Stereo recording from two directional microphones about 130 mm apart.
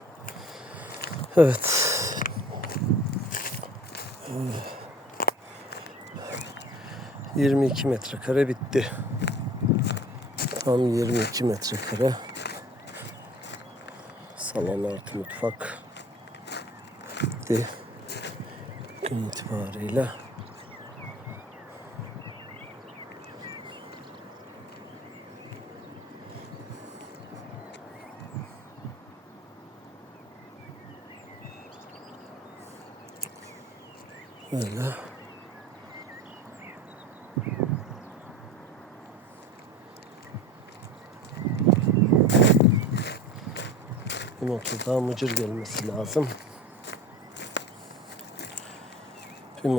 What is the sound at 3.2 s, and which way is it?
Walk, 90° left.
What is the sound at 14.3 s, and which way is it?
Speech, 10° right (ahead or behind).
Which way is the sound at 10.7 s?
30° right (ahead or behind).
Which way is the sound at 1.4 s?
10° right (ahead or behind).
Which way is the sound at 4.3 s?
50° right (ahead or behind).